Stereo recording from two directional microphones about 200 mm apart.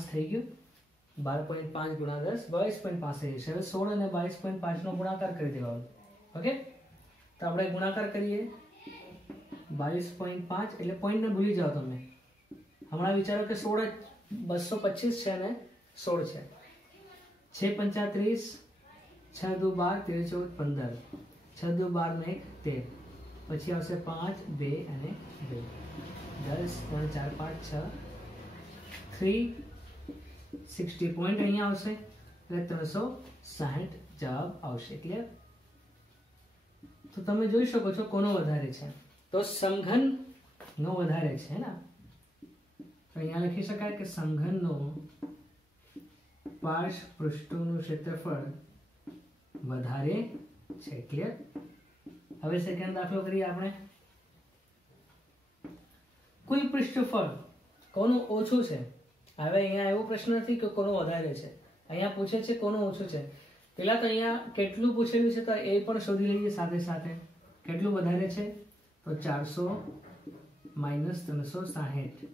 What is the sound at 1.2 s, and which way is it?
Speech, 25° left (ahead or behind).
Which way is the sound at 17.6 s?
15° left (ahead or behind).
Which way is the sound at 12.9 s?
15° left (ahead or behind).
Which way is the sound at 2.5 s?
10° left (ahead or behind).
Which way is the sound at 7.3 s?
15° left (ahead or behind).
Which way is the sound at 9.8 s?
10° left (ahead or behind).